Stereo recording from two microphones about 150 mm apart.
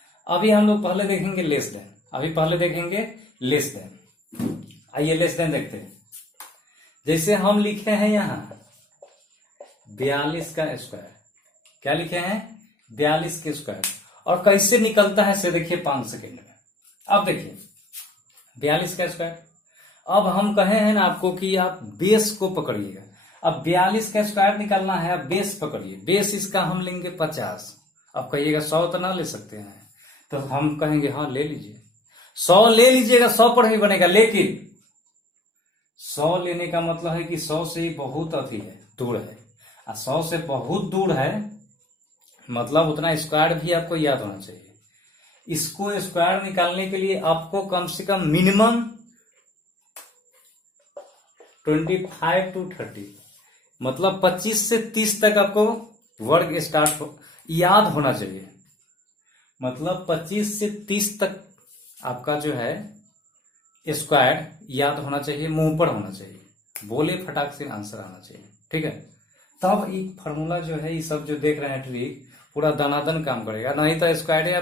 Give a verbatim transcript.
अभी हम लोग पहले देखेंगे लेस देन, अभी पहले देखेंगे लेस देन। आइए लेस देन देखते हैं। जैसे हम लिखे हैं यहां बयालीस का स्क्वायर, क्या लिखे हैं बयालीस के स्क्वायर, और कैसे निकलता है से देखिए पांच सेकेंड में। अब देखिए बयालीस का स्क्वायर, अब हम कहे हैं ना आपको कि आप बेस को पकड़िएगा। अब बयालीस का स्क्वायर निकालना है, अब बेस पकड़िए, बेस इसका हम लेंगे पचास। अब कहिएगा सौ तो ना ले सकते हैं, तो हम कहेंगे हाँ ले लीजिए, सौ ले लीजिएगा, सौ पर ही बनेगा। लेकिन सौ लेने का मतलब है कि सौ से बहुत अधिक है, दूर है, और सौ से बहुत दूर है मतलब उतना स्क्वायर भी आपको याद होना चाहिए। इसको स्क्वायर निकालने के लिए आपको कम से कम मिनिमम पच्चीस टू तीस मतलब पच्चीस से तीस तक आपको वर्ग स्टार्ट हो, याद होना चाहिए। मतलब पच्चीस से तीस तक आपका जो है स्क्वायर याद होना चाहिए, मुंह पर होना चाहिए, बोले फटाक से आंसर आना चाहिए, ठीक है। तब एक फार्मूला जो है ये सब जो देख रहे हैं ट्रिक पूरा दनादन काम करेगा, नहीं तो स्क्वायर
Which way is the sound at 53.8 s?
30° left (ahead or behind).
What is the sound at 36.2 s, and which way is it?
Speech, 20° left (ahead or behind).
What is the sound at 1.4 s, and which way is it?
Speech, 40° left (ahead or behind).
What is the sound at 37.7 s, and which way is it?
Speech, 20° left (ahead or behind).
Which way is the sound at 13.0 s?
15° left (ahead or behind).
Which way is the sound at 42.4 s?
30° left (ahead or behind).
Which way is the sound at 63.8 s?
30° left (ahead or behind).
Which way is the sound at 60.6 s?
30° left (ahead or behind).